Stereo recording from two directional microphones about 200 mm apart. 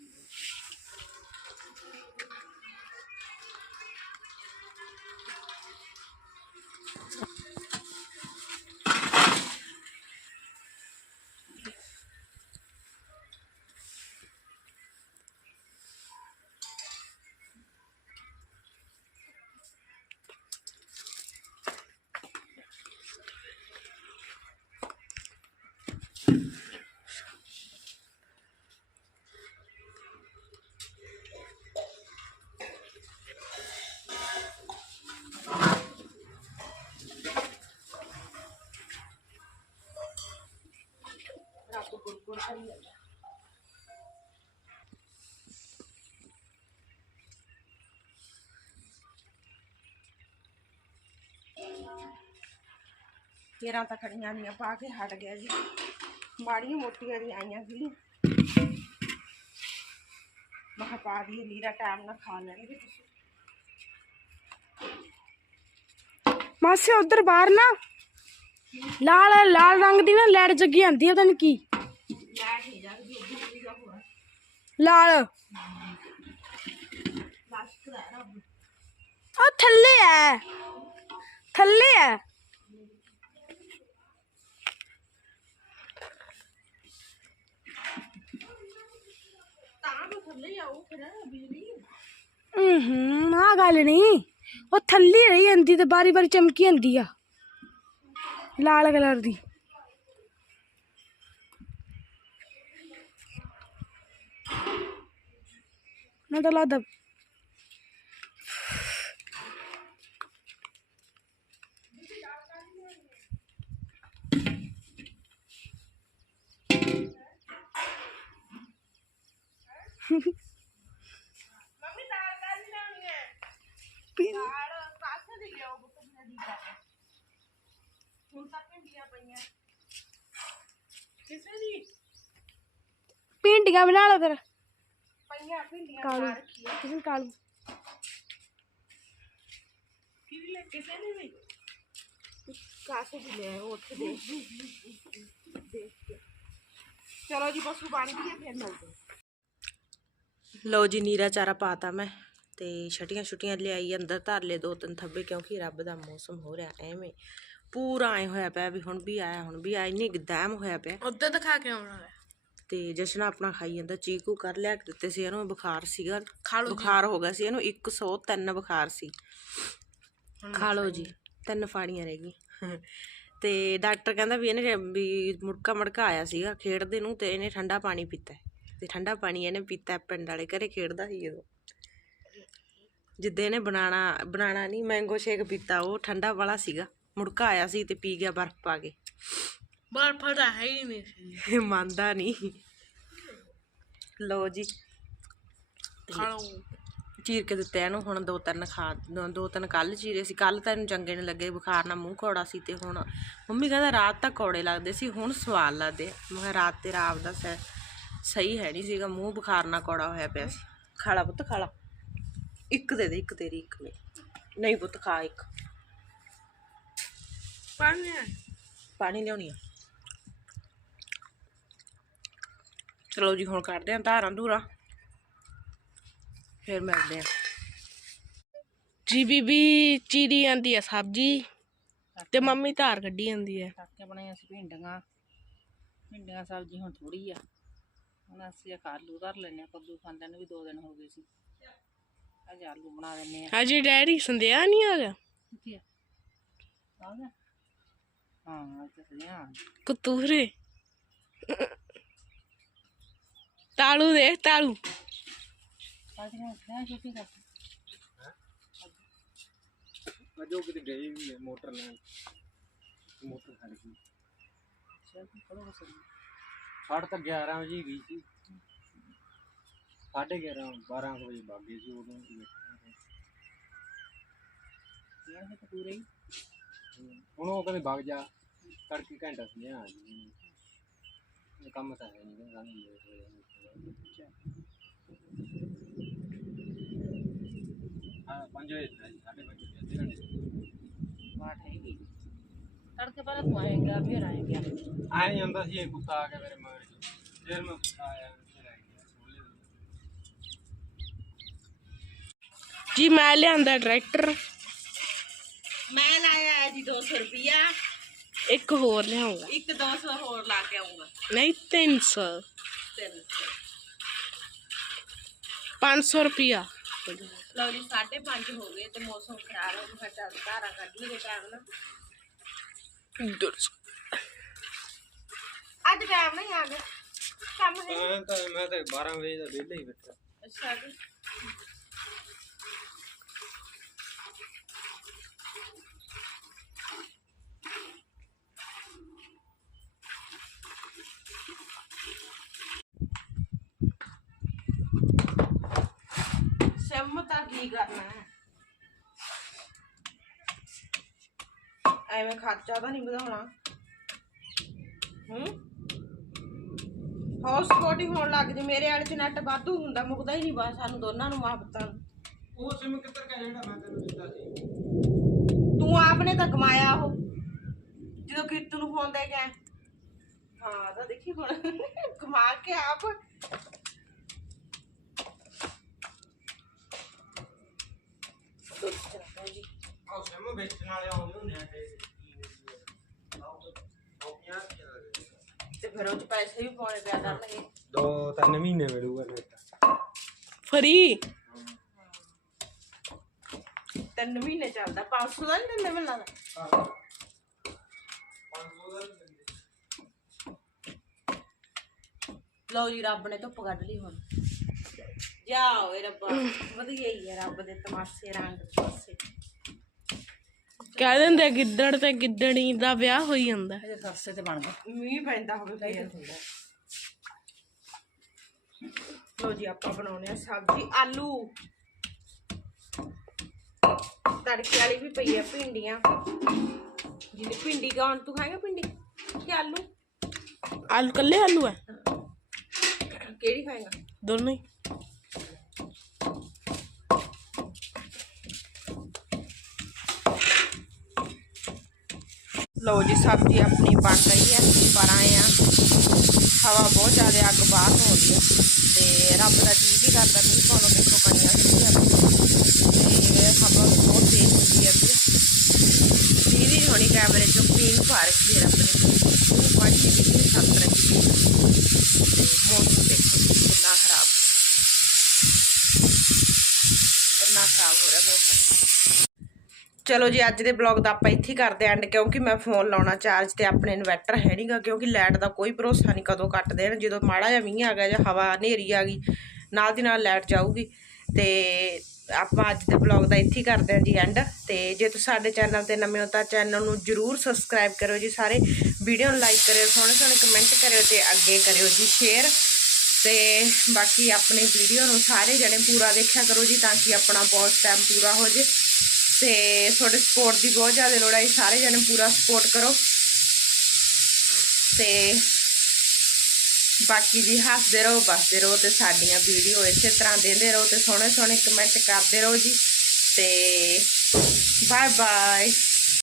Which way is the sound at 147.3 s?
Centre (ahead or behind).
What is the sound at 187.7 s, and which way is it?
A woman's voice, 5° right (ahead or behind).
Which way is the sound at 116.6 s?
Centre (ahead or behind).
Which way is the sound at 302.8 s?
Centre (ahead or behind).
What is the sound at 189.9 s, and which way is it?
A man's voice, 25° left (ahead or behind).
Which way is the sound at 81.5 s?
15° left (ahead or behind).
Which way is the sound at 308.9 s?
5° right (ahead or behind).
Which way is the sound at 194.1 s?
Centre (ahead or behind).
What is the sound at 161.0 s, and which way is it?
A woman's voice, 15° left (ahead or behind).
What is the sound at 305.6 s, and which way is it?
Music, 50° left (ahead or behind).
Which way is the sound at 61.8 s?
5° right (ahead or behind).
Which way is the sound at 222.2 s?
5° right (ahead or behind).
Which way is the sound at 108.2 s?
5° left (ahead or behind).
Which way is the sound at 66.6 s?
10° left (ahead or behind).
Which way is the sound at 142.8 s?
5° right (ahead or behind).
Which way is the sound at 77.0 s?
5° left (ahead or behind).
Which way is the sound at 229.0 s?
Centre (ahead or behind).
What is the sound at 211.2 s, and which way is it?
Speech, centre (ahead or behind).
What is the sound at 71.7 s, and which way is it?
Music, centre (ahead or behind).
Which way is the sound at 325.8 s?
10° left (ahead or behind).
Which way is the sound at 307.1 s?
55° left (ahead or behind).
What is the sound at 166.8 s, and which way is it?
Speech, 10° right (ahead or behind).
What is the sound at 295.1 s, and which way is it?
Speech, centre (ahead or behind).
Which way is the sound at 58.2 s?
5° left (ahead or behind).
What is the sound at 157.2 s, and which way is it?
Speech, 5° right (ahead or behind).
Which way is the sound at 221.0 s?
20° left (ahead or behind).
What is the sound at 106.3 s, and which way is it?
A woman's voice, 10° left (ahead or behind).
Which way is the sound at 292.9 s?
30° left (ahead or behind).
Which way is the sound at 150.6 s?
5° right (ahead or behind).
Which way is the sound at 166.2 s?
20° left (ahead or behind).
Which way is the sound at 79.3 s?
20° left (ahead or behind).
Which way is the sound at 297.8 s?
40° left (ahead or behind).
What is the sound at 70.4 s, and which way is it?
A woman's voice, centre (ahead or behind).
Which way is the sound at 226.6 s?
5° right (ahead or behind).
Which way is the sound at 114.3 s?
5° left (ahead or behind).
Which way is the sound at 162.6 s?
10° right (ahead or behind).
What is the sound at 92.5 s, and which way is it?
Speech, 25° left (ahead or behind).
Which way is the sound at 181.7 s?
25° left (ahead or behind).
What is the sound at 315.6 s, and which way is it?
A woman's voice, centre (ahead or behind).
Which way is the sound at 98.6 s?
15° left (ahead or behind).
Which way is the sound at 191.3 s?
10° right (ahead or behind).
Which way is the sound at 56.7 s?
15° left (ahead or behind).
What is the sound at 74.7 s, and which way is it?
A woman's voice, 15° left (ahead or behind).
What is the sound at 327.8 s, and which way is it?
Speech, 40° left (ahead or behind).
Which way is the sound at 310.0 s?
10° left (ahead or behind).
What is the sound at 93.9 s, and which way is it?
A woman's voice, 10° left (ahead or behind).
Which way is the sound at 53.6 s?
10° left (ahead or behind).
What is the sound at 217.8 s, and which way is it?
Speech, 15° left (ahead or behind).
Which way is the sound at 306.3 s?
55° left (ahead or behind).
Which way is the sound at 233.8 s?
15° left (ahead or behind).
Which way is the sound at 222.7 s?
5° right (ahead or behind).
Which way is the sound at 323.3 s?
5° right (ahead or behind).